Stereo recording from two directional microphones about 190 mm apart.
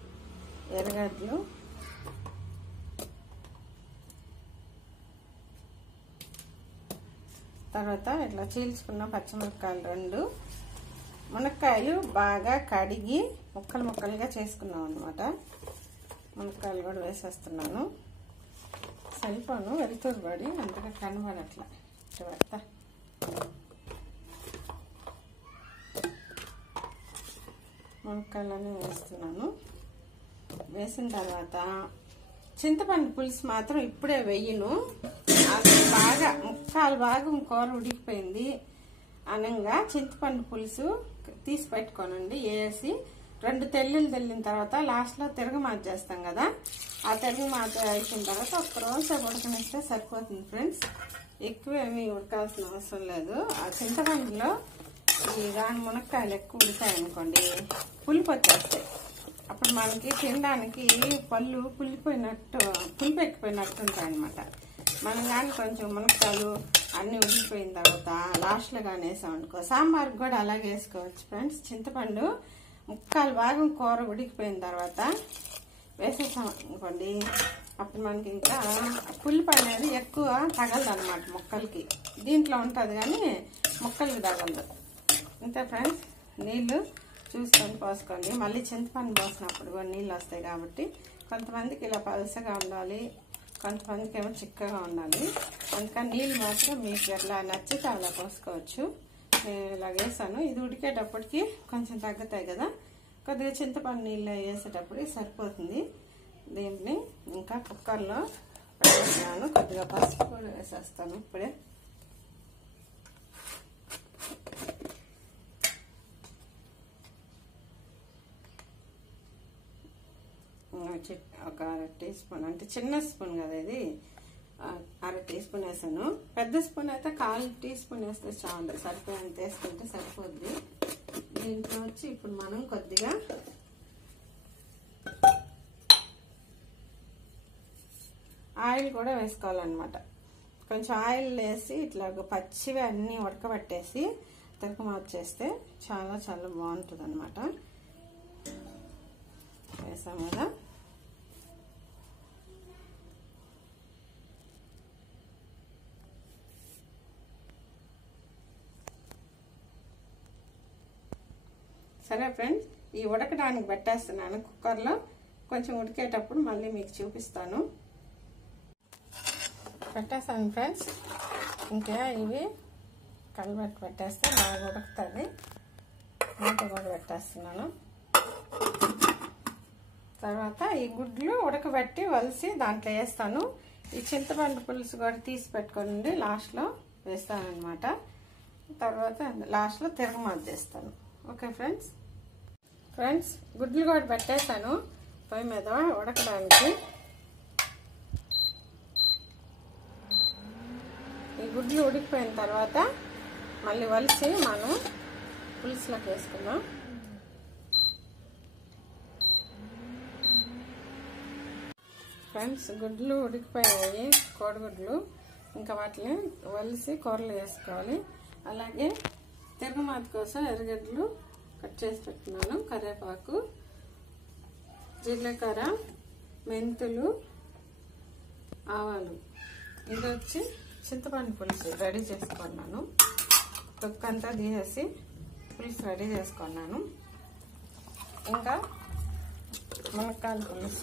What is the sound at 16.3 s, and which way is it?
A woman's voice, 15° right (ahead or behind).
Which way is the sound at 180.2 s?
5° right (ahead or behind).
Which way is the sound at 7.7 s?
20° right (ahead or behind).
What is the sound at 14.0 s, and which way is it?
A woman's voice, 20° right (ahead or behind).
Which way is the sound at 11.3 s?
15° right (ahead or behind).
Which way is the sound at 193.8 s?
10° right (ahead or behind).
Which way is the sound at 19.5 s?
15° right (ahead or behind).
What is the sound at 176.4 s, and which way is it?
Dishes, 10° right (ahead or behind).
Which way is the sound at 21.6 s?
30° right (ahead or behind).